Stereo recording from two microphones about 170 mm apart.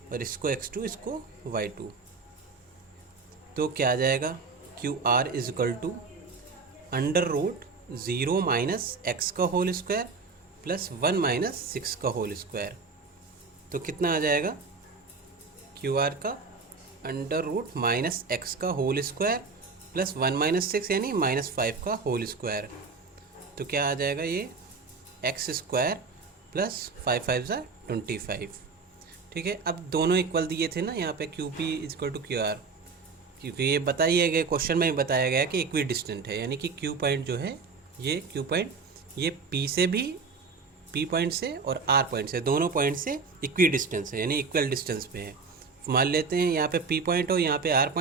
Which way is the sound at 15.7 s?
65° right (ahead or behind).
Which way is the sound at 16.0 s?
60° right (ahead or behind).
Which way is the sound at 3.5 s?
60° right (ahead or behind).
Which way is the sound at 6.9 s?
60° right (ahead or behind).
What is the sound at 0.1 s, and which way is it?
Speech, 55° right (ahead or behind).